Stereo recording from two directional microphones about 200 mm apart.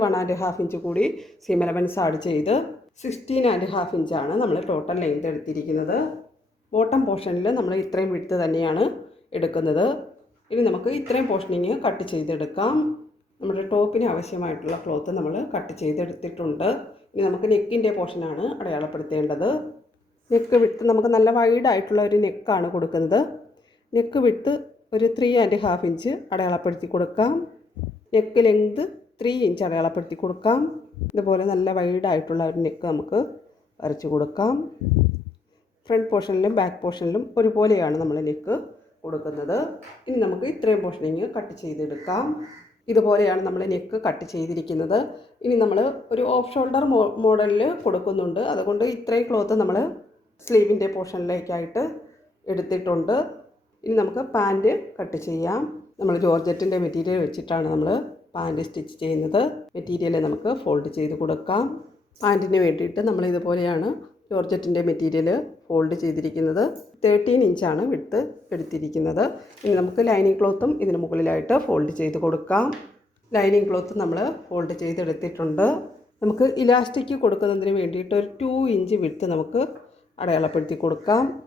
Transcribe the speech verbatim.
One and half inch കൂടി seam elements add ചെയ്ത് sixteen and half ഇഞ്ചാണ് നമ്മൾ ടോട്ടൽ ലെങ്ത് എടുത്തിരിക്കുന്നത്. ബോട്ടം പോർഷനിൽ നമ്മൾ ഇത്രയും വിഡ്ത്ത് തന്നെയാണ് എടുക്കുന്നത്. ഇനി നമുക്ക് ഇത്രയും പോർഷനിങ് കട്ട് ചെയ്തെടുക്കാം. നമ്മുടെ ടോപ്പിന് ആവശ്യമായിട്ടുള്ള ക്ലോത്ത് നമ്മൾ കട്ട് ചെയ്തെടുത്തിട്ടുണ്ട്. ഇനി നമുക്ക് നെക്കിൻ്റെ പോർഷനാണ് അടയാളപ്പെടുത്തേണ്ടത്. നെക്ക് വിഡ്ത്ത് നമുക്ക് നല്ല വൈഡായിട്ടുള്ള ഒരു നെക്കാണ് കൊടുക്കുന്നത്. നെക്ക് വിഡ്ത്ത് ഒരു ത്രീ ആൻഡ് ഹാഫ് ഇഞ്ച് അടയാളപ്പെടുത്തി കൊടുക്കാം. നെക്ക് ലെങ്ത് ത്രീ ഇഞ്ച് അടയാളപ്പെടുത്തി കൊടുക്കാം. ഇതുപോലെ നല്ല വൈഡായിട്ടുള്ള ഒരു നെക്ക് നമുക്ക് വരച്ച് കൊടുക്കാം. ഫ്രണ്ട് പോർഷനിലും ബാക്ക് പോർഷനിലും ഒരുപോലെയാണ് നമ്മൾ നെക്ക് കൊടുക്കുന്നത്. ഇനി നമുക്ക് ഇത്രയും പോർഷനിങ് കട്ട് ചെയ്തെടുക്കാം. ഇതുപോലെയാണ് നമ്മൾ നെക്ക് കട്ട് ചെയ്തിരിക്കുന്നത്. ഇനി നമ്മൾ ഒരു ഓഫ് ഷോൾഡർ മോ മോഡലിൽ കൊടുക്കുന്നുണ്ട്. അതുകൊണ്ട് ഇത്രയും ക്ലോത്ത് നമ്മൾ സ്ലീവിൻ്റെ പോർഷനിലേക്കായിട്ട് എടുത്തിട്ടുണ്ട്. ഇനി നമുക്ക് പാൻറ്റ് കട്ട് ചെയ്യാം. നമ്മൾ ജോർജറ്റിൻ്റെ മെറ്റീരിയൽ വെച്ചിട്ടാണ് നമ്മൾ പാൻറ്റ് സ്റ്റിച്ച് ചെയ്യുന്നത്. മെറ്റീരിയൽ നമുക്ക് ഫോൾഡ് ചെയ്ത് കൊടുക്കാം. പാൻറ്റിന് വേണ്ടിയിട്ട് നമ്മൾ ഇതുപോലെയാണ് ജോർജറ്റിൻ്റെ മെറ്റീരിയൽ ഫോൾഡ് ചെയ്തിരിക്കുന്നത്. തേർട്ടീൻ ഇഞ്ചാണ് വിഡ്ത്ത് എടുത്തിരിക്കുന്നത്. ഇനി നമുക്ക് ലൈനിങ് ക്ലോത്തും ഇതിന് മുകളിലായിട്ട് ഫോൾഡ് ചെയ്ത് കൊടുക്കാം. ലൈനിങ് ക്ലോത്ത് നമ്മൾ ഫോൾഡ് ചെയ്തെടുത്തിട്ടുണ്ട്. നമുക്ക് ഇലാസ്റ്റിക് കൊടുക്കുന്നതിന് വേണ്ടിയിട്ട് ഒരു ടു ഇഞ്ച് വിഡ്ത്ത് നമുക്ക് അടയാളപ്പെടുത്തി കൊടുക്കാം.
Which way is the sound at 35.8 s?
20° left (ahead or behind).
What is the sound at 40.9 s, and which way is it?
A woman's voice, 25° left (ahead or behind).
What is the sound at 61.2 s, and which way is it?
Speech, 25° left (ahead or behind).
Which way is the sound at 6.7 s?
30° left (ahead or behind).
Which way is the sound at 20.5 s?
15° left (ahead or behind).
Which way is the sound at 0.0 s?
15° left (ahead or behind).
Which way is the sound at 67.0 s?
30° left (ahead or behind).